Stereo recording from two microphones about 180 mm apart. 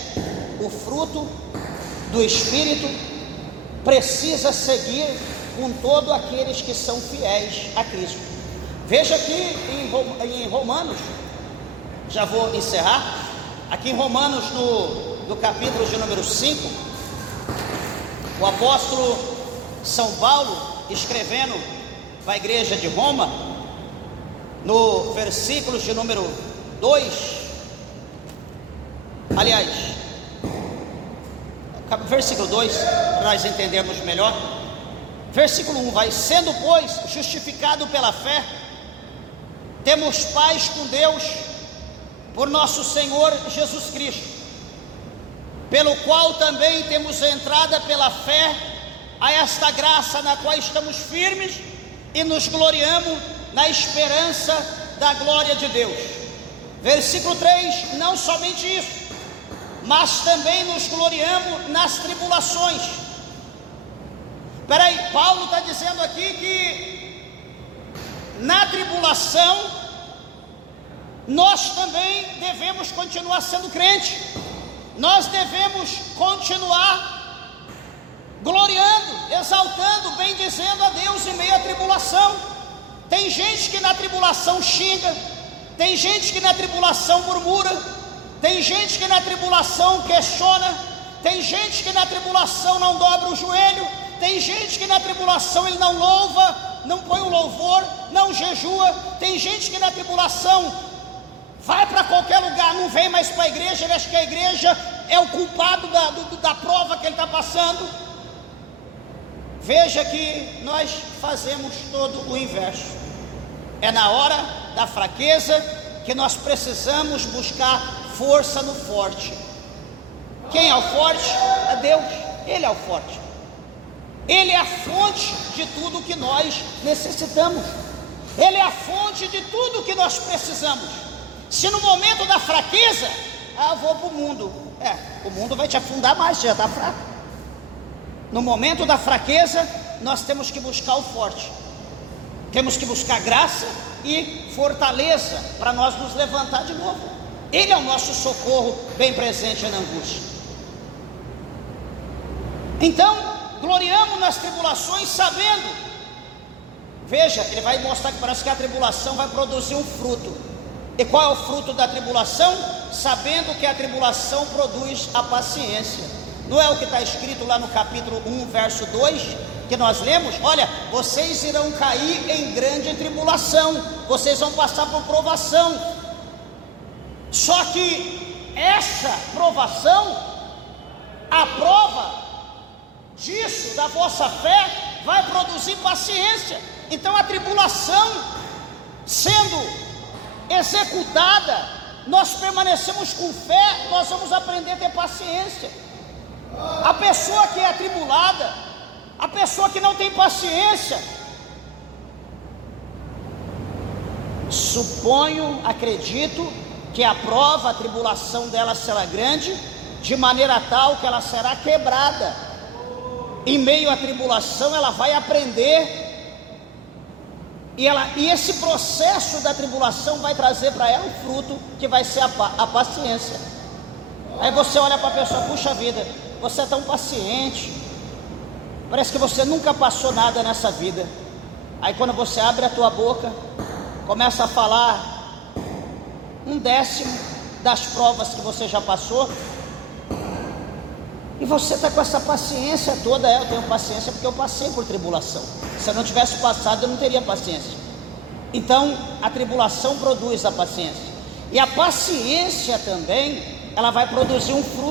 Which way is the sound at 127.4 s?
25° right (ahead or behind).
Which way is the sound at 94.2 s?
40° right (ahead or behind).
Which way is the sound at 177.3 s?
35° right (ahead or behind).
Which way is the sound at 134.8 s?
40° right (ahead or behind).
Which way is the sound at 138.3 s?
35° right (ahead or behind).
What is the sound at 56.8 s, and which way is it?
A man's voice, 40° right (ahead or behind).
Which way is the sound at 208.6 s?
35° right (ahead or behind).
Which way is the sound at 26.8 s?
40° right (ahead or behind).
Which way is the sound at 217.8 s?
30° right (ahead or behind).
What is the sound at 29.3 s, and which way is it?
A man's voice, 40° right (ahead or behind).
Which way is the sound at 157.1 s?
40° right (ahead or behind).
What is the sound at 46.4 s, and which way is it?
A man's voice, 40° right (ahead or behind).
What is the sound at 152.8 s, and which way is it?
A man's voice, 40° right (ahead or behind).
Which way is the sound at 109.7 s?
35° right (ahead or behind).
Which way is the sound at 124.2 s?
35° right (ahead or behind).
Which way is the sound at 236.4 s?
30° right (ahead or behind).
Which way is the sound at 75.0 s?
35° right (ahead or behind).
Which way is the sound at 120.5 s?
40° right (ahead or behind).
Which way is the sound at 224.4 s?
30° right (ahead or behind).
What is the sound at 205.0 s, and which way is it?
A man's voice, 35° right (ahead or behind).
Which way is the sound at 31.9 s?
40° right (ahead or behind).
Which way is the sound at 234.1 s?
30° right (ahead or behind).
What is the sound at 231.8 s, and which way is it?
A man's voice, 30° right (ahead or behind).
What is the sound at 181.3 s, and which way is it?
Speech, 35° right (ahead or behind).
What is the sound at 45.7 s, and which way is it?
A man's voice, 40° right (ahead or behind).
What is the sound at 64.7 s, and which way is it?
A man's voice, 40° right (ahead or behind).